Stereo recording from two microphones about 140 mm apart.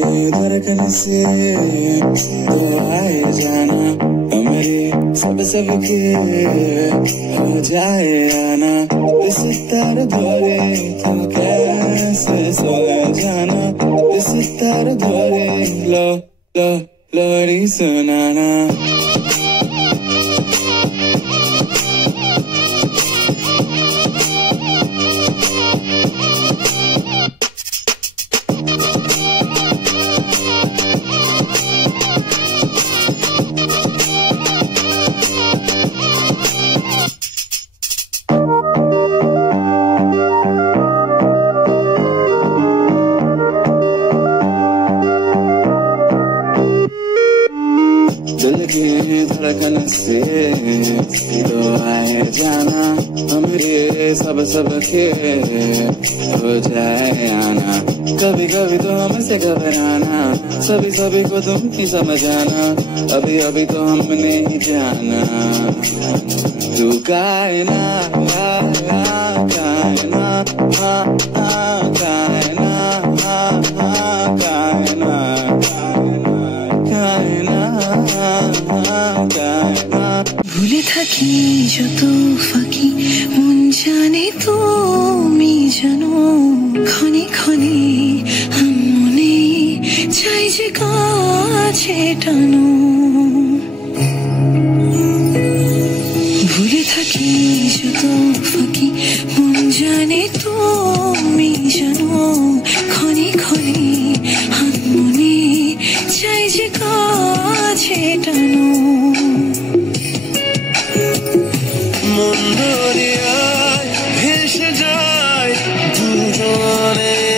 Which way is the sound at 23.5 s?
30° right (ahead or behind).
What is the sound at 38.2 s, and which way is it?
Music, 35° right (ahead or behind).